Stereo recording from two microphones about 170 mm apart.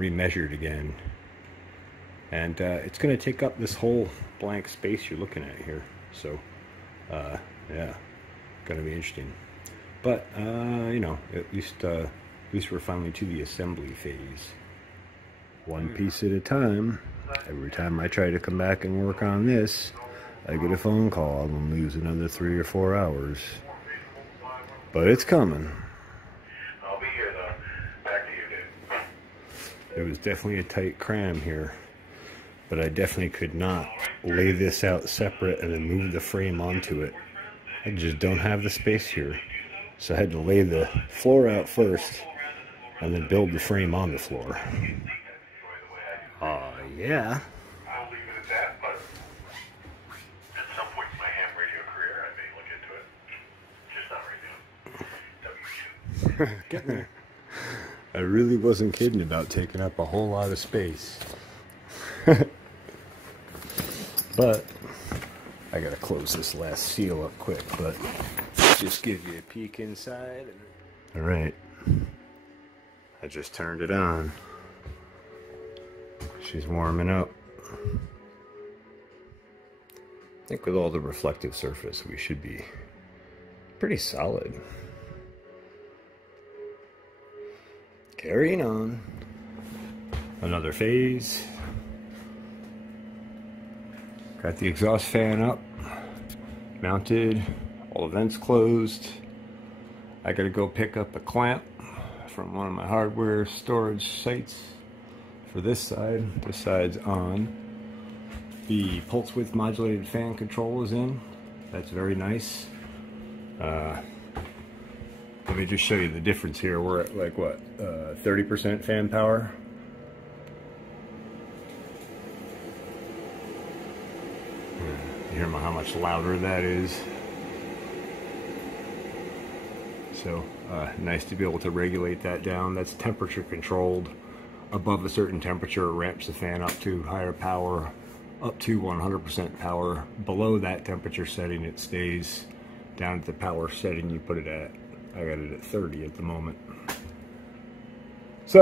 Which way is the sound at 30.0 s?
10° right (ahead or behind).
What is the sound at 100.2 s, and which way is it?
Speech, 10° right (ahead or behind).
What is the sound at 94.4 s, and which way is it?
Speech, 5° right (ahead or behind).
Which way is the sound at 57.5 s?
5° right (ahead or behind).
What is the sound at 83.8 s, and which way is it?
Speech, centre (ahead or behind).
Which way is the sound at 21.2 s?
5° right (ahead or behind).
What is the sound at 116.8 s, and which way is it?
Speech, 30° right (ahead or behind).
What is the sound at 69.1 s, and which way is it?
Speech, 20° right (ahead or behind).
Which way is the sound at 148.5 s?
15° right (ahead or behind).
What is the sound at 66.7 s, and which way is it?
Speech, 10° right (ahead or behind).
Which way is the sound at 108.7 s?
Centre (ahead or behind).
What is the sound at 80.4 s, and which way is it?
Speech, centre (ahead or behind).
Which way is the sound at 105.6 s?
15° right (ahead or behind).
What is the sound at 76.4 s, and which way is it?
Music, 5° right (ahead or behind).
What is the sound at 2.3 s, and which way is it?
Speech, 10° right (ahead or behind).